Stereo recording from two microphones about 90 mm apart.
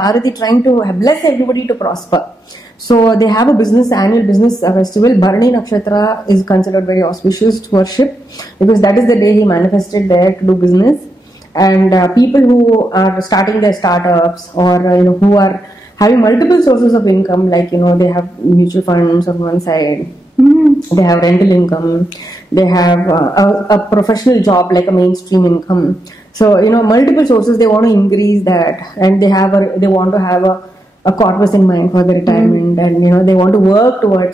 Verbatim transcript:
Bharati trying to bless everybody to prosper. So they have a business, annual business festival. Bharani Nakshatra is considered very auspicious to worship because that is the day he manifested there to do business. And uh, people who are starting their startups or uh, you know who are having multiple sources of income, like you know they have mutual funds on one side, they have rental income, they have uh, a, a professional job like a mainstream income. So you know multiple sources, they want to increase that, and they have a they want to have a, a corpus in mind for the retirement, mm. and you know they want to work towards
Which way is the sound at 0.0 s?
45° left (ahead or behind).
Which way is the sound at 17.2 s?
40° left (ahead or behind).